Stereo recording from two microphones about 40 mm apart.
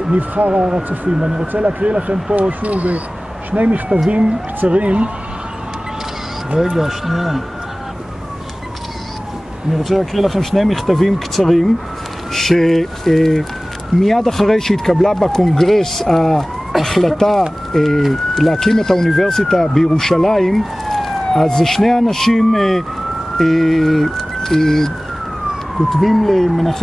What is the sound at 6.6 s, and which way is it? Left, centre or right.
Speech, centre.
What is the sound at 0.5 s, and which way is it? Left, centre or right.
Speech, centre.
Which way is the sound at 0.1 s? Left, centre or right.
Right.